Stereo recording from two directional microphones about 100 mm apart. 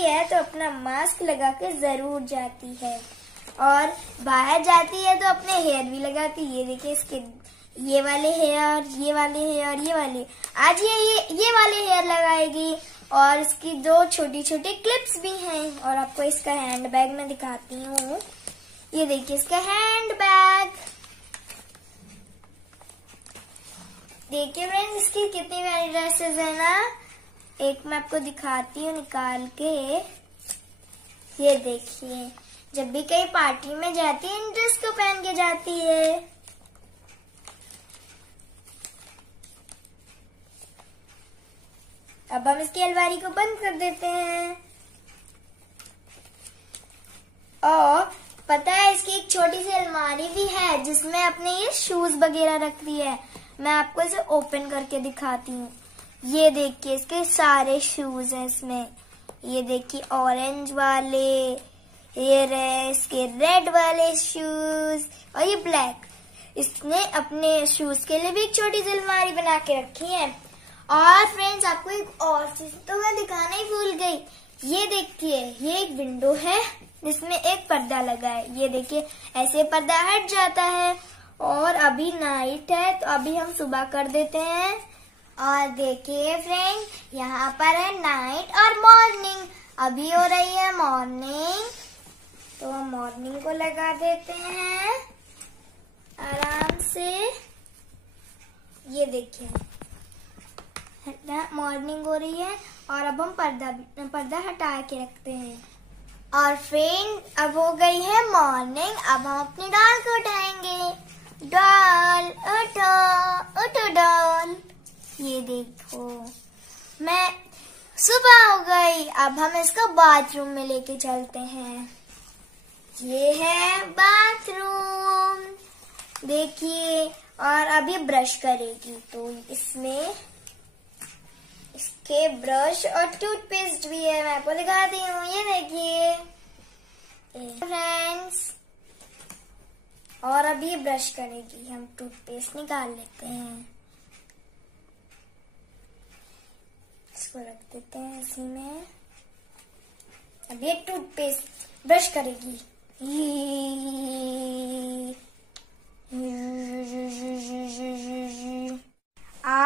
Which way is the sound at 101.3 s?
20° right (ahead or behind).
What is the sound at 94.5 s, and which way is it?
Child singing, centre (ahead or behind).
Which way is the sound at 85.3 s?
10° right (ahead or behind).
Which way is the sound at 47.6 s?
Centre (ahead or behind).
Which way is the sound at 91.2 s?
5° right (ahead or behind).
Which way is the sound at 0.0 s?
Centre (ahead or behind).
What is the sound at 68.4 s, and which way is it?
A child's voice, 10° left (ahead or behind).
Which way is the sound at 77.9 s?
15° left (ahead or behind).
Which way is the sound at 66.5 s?
Centre (ahead or behind).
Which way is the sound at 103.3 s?
15° right (ahead or behind).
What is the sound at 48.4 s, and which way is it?
A child's voice, 5° right (ahead or behind).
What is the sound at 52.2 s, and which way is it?
Child singing, centre (ahead or behind).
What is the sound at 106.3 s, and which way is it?
Child singing, centre (ahead or behind).